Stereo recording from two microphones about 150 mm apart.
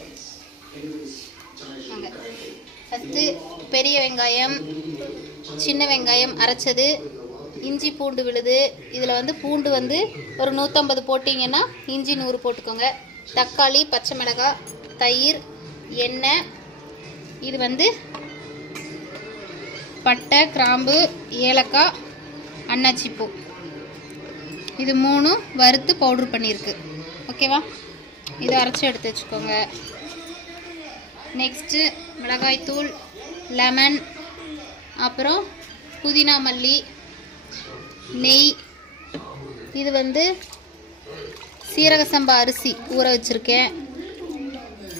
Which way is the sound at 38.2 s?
90° left.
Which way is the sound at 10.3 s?
50° left (ahead or behind).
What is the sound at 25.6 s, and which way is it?
A woman's voice, 90° left.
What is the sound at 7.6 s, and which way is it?
A woman's voice, 90° left.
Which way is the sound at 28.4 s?
85° left.